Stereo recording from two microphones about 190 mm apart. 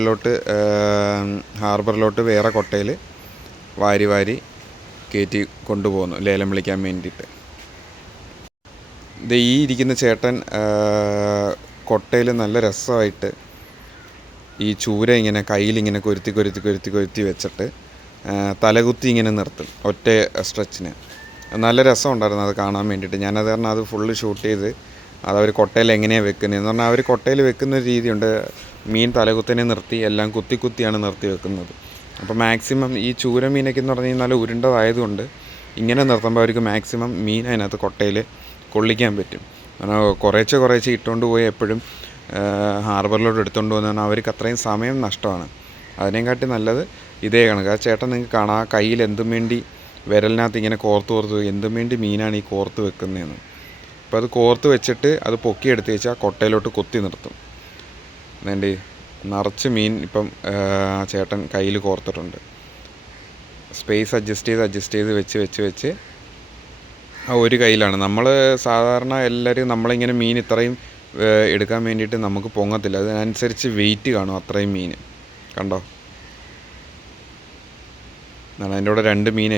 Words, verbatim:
ലോട്ട് ഹാർബറിലോട്ട് വേറെ കൊട്ടയിൽ വാരി വാരി കയറ്റി കൊണ്ടുപോകുന്നു ലേലം വിളിക്കാൻ വേണ്ടിയിട്ട്. ഇത് ഈ ഇരിക്കുന്ന ചേട്ടൻ കൊട്ടയിൽ നല്ല രസമായിട്ട് ഈ ചൂര ഇങ്ങനെ കയ്യിലിങ്ങനെ കൊരുത്തി കൊരുത്തി കൊരുത്തി കൊരുത്തി വെച്ചിട്ട് തലകുത്തി ഇങ്ങനെ നിർത്തും ഒറ്റ സ്ട്രെച്ചിന്. നല്ല രസമുണ്ടായിരുന്നു അത് കാണാൻ വേണ്ടിയിട്ട്. ഞാനത് കാരണം അത് ഫുള്ള് ഷൂട്ട് ചെയ്ത് അതവർ കൊട്ടയിൽ എങ്ങനെയാണ് വെക്കുന്നതെന്ന് പറഞ്ഞാൽ അവർ കൊട്ടയിൽ വെക്കുന്ന ഒരു രീതിയുണ്ട്. മീൻ തലകുത്തിനെ നിർത്തി എല്ലാം കുത്തി കുത്തിയാണ് നിർത്തി വെക്കുന്നത്. അപ്പോൾ മാക്സിമം ഈ ചൂര മീനൊക്കെ എന്ന് പറഞ്ഞു കഴിഞ്ഞാൽ ഉരുണ്ടതായതുകൊണ്ട് ഇങ്ങനെ നിർത്തുമ്പോൾ അവർക്ക് മാക്സിമം മീൻ അതിനകത്ത് കൊട്ടയിൽ കൊള്ളിക്കാൻ പറ്റും. കാരണം കുറേശ്ശെ കുറേശ്ശെ ഇട്ടുകൊണ്ട് പോയി എപ്പോഴും ഹാർബറിലോട്ട് എടുത്തുകൊണ്ട് പോകുന്നതാണ് അവർക്ക് അത്രയും സമയം നഷ്ടമാണ്. അതിനെക്കാട്ടി നല്ലത് ഇതേ കണക്ക്. ആ ചേട്ടൻ നിങ്ങൾക്ക് കാണാം ആ കയ്യിൽ എന്തും വേണ്ടി വിരലിനകത്ത് ഇങ്ങനെ കോർത്ത് കോർത്ത് എന്തും വേണ്ടി മീനാണ് ഈ കോർത്ത് വെക്കുന്നതെന്ന്. അപ്പോൾ അത് കോർത്ത് വെച്ചിട്ട് അത് പൊക്കിയെടുത്ത് വെച്ചാൽ കൊട്ടയിലോട്ട് കുത്തി നിർത്തും. വേണ്ടി നിറച്ച് മീൻ ഇപ്പം ചേട്ടൻ കയ്യിൽ കോർത്തിട്ടുണ്ട്. സ്പേസ് അഡ്ജസ്റ്റ് ചെയ്ത് അഡ്ജസ്റ്റ് ചെയ്ത് വെച്ച് വെച്ച് വെച്ച് ആ ഒരു കയ്യിലാണ്. നമ്മൾ സാധാരണ എല്ലാവരും നമ്മളിങ്ങനെ മീൻ ഇത്രയും എടുക്കാൻ വേണ്ടിയിട്ട് നമുക്ക് പൊങ്ങത്തില്ല. അതിനനുസരിച്ച് വെയിറ്റ് കാണും അത്രയും മീൻ. കണ്ടോ, അതിൻ്റെ കൂടെ രണ്ട് മീൻ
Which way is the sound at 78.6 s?
5° left (ahead or behind).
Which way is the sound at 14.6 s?
5° left (ahead or behind).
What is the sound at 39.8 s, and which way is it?
A man's voice, 10° left (ahead or behind).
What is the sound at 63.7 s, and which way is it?
Speech, 10° left (ahead or behind).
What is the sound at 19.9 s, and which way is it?
Speech, centre (ahead or behind).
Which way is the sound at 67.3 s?
5° left (ahead or behind).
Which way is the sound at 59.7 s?
5° left (ahead or behind).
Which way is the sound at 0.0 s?
5° left (ahead or behind).